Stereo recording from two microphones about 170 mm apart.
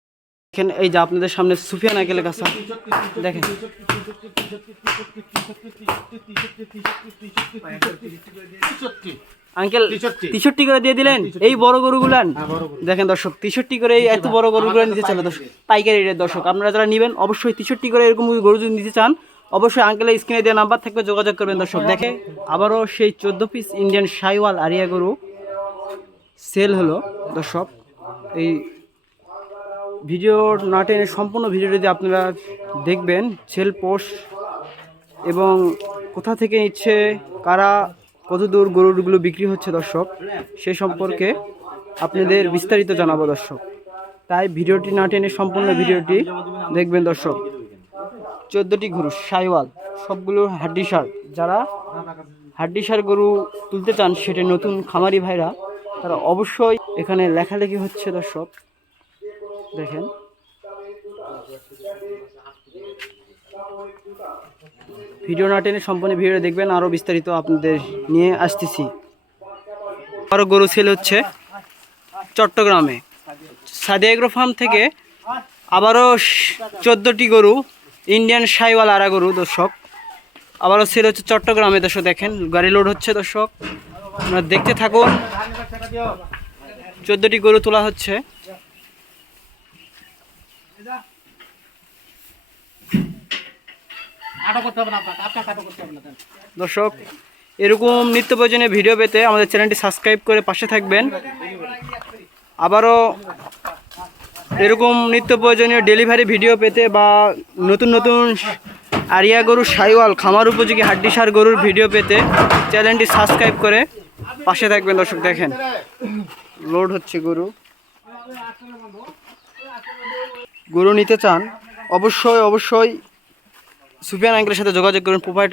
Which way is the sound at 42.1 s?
10° right (ahead or behind).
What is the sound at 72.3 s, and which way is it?
Speech, centre (ahead or behind).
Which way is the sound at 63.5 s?
45° right (ahead or behind).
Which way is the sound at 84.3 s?
Centre (ahead or behind).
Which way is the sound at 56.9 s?
10° right (ahead or behind).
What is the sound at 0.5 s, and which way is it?
A man's voice, centre (ahead or behind).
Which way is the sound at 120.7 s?
Centre (ahead or behind).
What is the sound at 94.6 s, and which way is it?
Speech, 90° right.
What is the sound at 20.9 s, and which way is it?
A man's voice, 5° right (ahead or behind).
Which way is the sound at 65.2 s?
5° right (ahead or behind).